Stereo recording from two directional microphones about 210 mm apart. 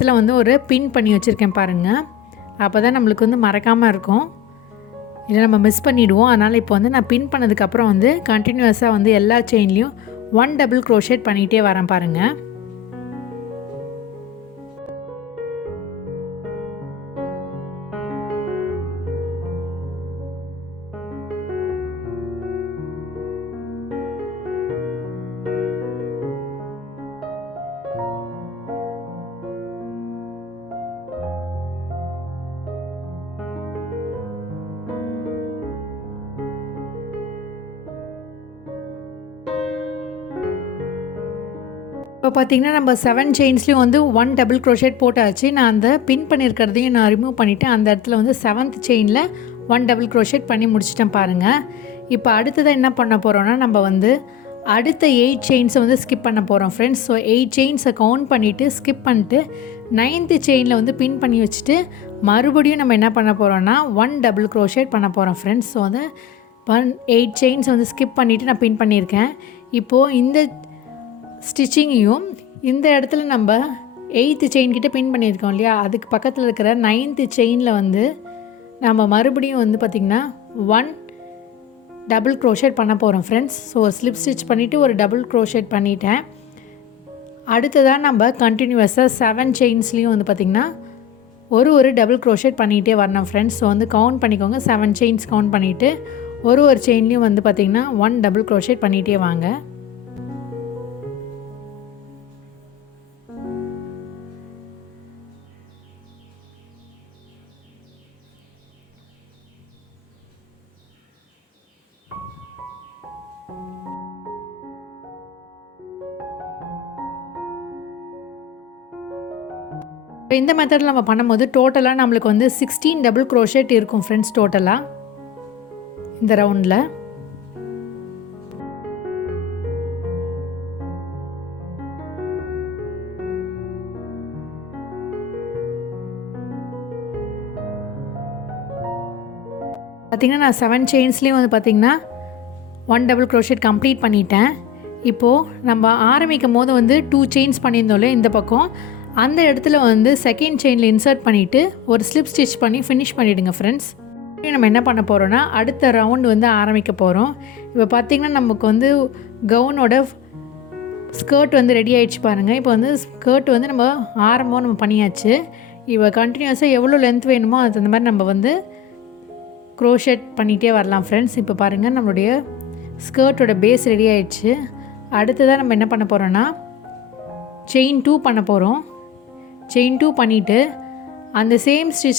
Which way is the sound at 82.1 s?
35° left (ahead or behind).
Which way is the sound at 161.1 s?
40° left (ahead or behind).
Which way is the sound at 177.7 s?
40° left (ahead or behind).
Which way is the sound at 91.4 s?
40° left (ahead or behind).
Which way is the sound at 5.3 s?
45° left (ahead or behind).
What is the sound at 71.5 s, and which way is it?
A woman's voice, 40° left (ahead or behind).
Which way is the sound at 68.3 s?
40° left (ahead or behind).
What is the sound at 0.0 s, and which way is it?
Speech, 45° left (ahead or behind).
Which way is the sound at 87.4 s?
40° left (ahead or behind).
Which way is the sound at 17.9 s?
Centre (ahead or behind).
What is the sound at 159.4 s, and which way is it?
A woman's voice, 40° left (ahead or behind).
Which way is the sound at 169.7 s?
40° left (ahead or behind).